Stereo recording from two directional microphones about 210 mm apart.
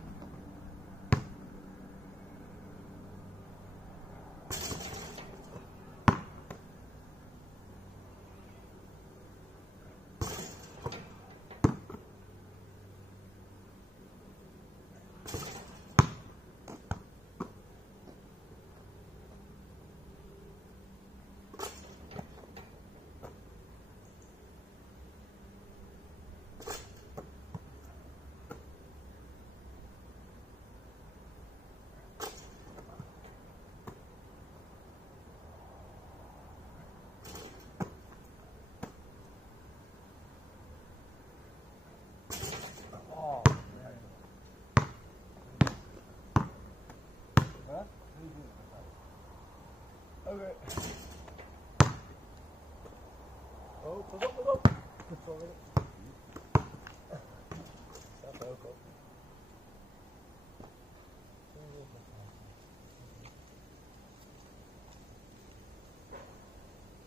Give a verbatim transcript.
Okay. Oh, pas op, pas op. Sorry. Staat er ook op.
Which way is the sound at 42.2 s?
20° right (ahead or behind).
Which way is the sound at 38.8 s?
5° left (ahead or behind).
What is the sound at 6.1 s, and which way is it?
Basketball bounce, centre (ahead or behind).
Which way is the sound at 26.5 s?
15° right (ahead or behind).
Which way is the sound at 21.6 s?
15° right (ahead or behind).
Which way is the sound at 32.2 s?
15° right (ahead or behind).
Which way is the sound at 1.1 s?
5° left (ahead or behind).